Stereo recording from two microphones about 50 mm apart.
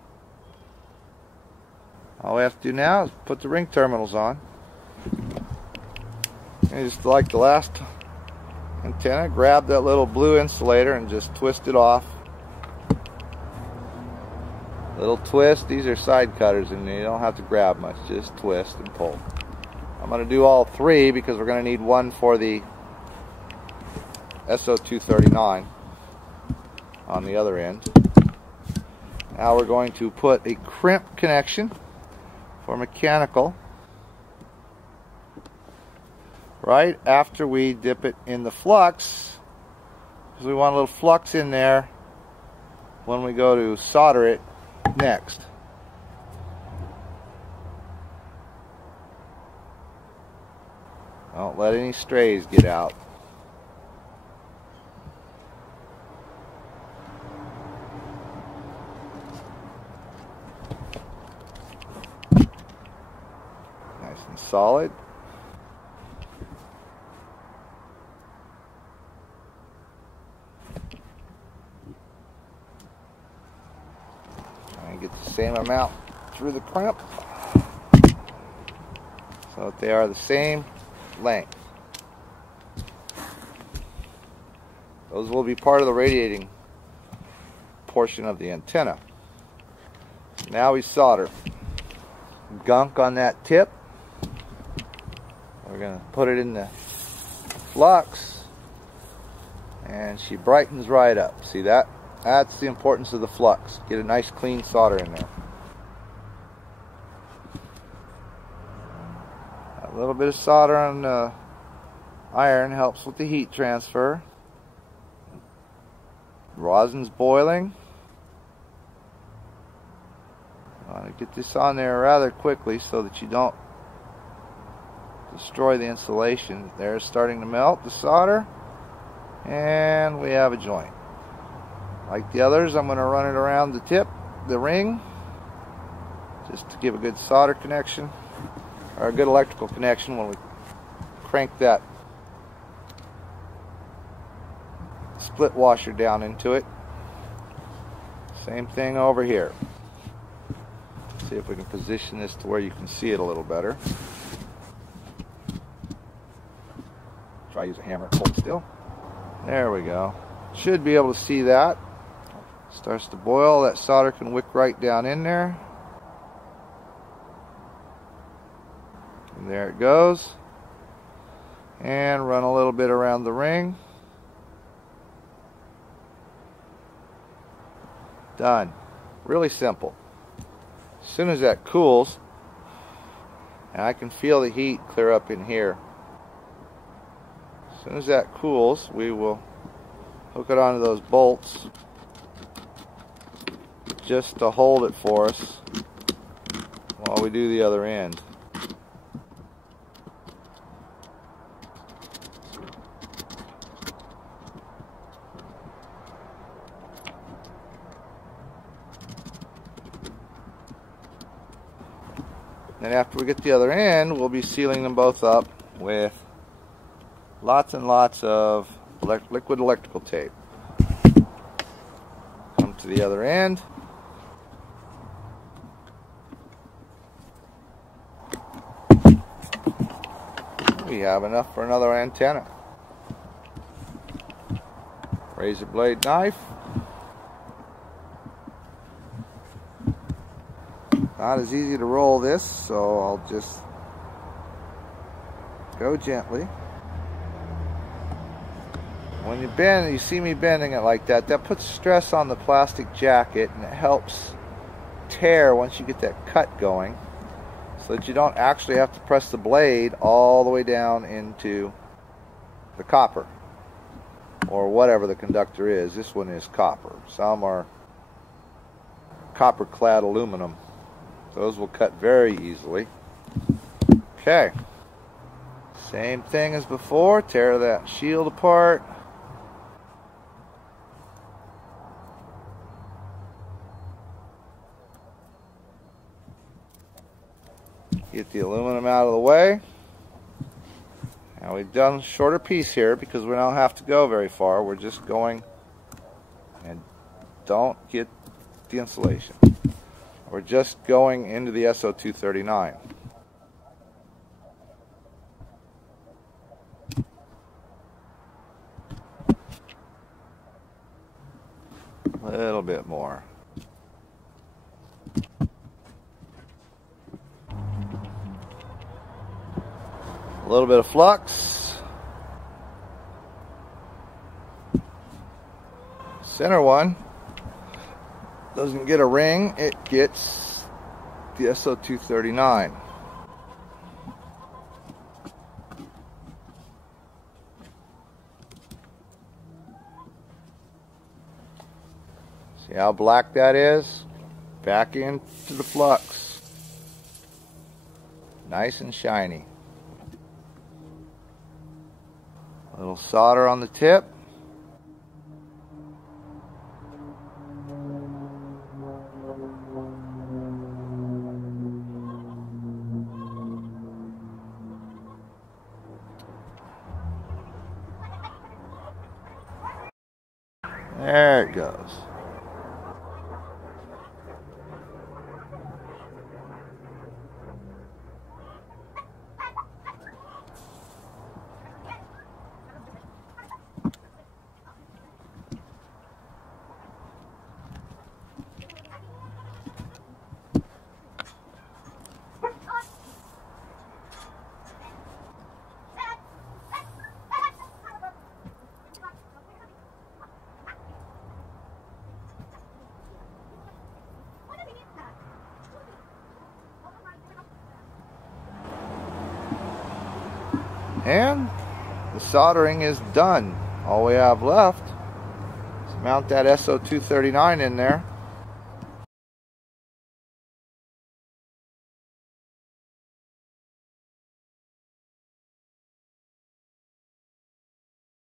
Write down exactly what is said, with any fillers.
All we have to do now is put the ring terminals on. And just like the last antenna, grab that little blue insulator and just twist it off. Little twist. These are side cutters and you don't have to grab much, just twist and pull. I'm going to do all three because we're going to need one for the S O two thirty-nine on the other end. Now we're going to put a crimp connection for mechanical right after we dip it in the flux, because we want a little flux in there when we go to solder it next. Don't let any strays get out. Nice and solid. Get the same amount through the crimp so that they are the same length. Those will be part of the radiating portion of the antenna. Now we solder. Gunk on that tip. We're going to put it in the flux and she brightens right up. See that? That's the importance of the flux. Get a nice clean solder in there. A little bit of solder on the iron helps with the heat transfer. Rosin's boiling. I want to get this on there rather quickly so that you don't destroy the insulation. There's starting to melt the solder, and we have a joint. Like the others, I'm going to run it around the tip, the ring, just to give a good solder connection, or a good electrical connection when we crank that split washer down into it. Same thing over here. See if we can position this to where you can see it a little better. Try to use a hammer and hold still. There we go. Should be able to see that. Starts to boil, that solder can wick right down in there. And there it goes. And run a little bit around the ring. Done. Really simple. As soon as that cools, and I can feel the heat clear up in here. As soon as that cools, we will hook it onto those bolts just to hold it for us while we do the other end. Then after we get the other end, we'll be sealing them both up with lots and lots of liquid electrical tape. Come to the other end. We have enough for another antenna. Razor blade knife. Not as easy to roll this, so I'll just go gently. When you bend, you see me bending it like that, that puts stress on the plastic jacket and it helps tear once you get that cut going, so that you don't actually have to press the blade all the way down into the copper or whatever the conductor is. This one is copper. Some are copper clad aluminum. Those will cut very easily. Okay. Same thing as before. Tear that shield apart. Get the aluminum out of the way. Now we've done a shorter piece here because we don't have to go very far. We're just going, and don't get the insulation. We're just going into the S O two thirty-nine. A little bit more. A little bit of flux. Center one doesn't get a ring, it gets the S O two thirty-nine. See how black that is? Back into the flux. Nice and shiny. A little solder on the tip. There it goes. And the soldering is done. All we have left is mount that S O two thirty-nine in there.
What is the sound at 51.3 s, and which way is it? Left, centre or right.
Speech, right.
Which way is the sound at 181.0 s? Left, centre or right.
Right.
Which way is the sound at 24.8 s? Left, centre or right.
Right.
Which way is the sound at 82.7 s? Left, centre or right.
Right.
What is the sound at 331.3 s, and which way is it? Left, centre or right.
Speech, right.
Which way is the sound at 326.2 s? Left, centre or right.
Right.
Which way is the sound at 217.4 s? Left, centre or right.
Right.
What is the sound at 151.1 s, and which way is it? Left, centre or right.
Speech, right.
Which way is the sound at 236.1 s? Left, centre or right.
Right.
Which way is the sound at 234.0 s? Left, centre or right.
Right.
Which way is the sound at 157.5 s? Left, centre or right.
Right.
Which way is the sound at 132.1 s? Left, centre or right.
Right.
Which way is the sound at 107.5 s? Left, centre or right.
Right.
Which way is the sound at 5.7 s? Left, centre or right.
Right.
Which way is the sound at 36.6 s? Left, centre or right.
Right.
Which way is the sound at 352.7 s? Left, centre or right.
Right.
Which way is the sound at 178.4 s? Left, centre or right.
Right.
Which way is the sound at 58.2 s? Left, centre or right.
Centre.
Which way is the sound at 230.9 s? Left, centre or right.
Right.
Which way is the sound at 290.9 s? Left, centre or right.
Right.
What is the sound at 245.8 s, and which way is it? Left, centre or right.
Speech, right.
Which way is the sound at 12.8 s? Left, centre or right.
Right.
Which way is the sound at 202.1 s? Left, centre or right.
Right.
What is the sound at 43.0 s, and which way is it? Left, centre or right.
Speech, right.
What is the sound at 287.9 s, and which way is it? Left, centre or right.
Speech, right.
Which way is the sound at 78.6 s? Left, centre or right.
Right.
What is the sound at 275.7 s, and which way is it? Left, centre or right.
Speech, right.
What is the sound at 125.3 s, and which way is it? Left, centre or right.
Speech, right.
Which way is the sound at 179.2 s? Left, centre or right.
Right.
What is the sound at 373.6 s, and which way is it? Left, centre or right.
Bow-wow, right.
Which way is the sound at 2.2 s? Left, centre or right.
Right.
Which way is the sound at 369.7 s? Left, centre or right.
Right.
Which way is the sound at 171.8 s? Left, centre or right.
Right.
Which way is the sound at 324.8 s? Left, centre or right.
Centre.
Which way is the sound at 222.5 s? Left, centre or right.
Right.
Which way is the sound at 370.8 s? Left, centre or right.
Right.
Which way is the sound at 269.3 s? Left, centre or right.
Right.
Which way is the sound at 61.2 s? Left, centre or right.
Right.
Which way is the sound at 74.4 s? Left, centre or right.
Centre.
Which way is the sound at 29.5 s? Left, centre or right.
Right.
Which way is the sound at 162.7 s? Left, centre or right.
Right.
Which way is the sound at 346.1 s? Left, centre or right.
Right.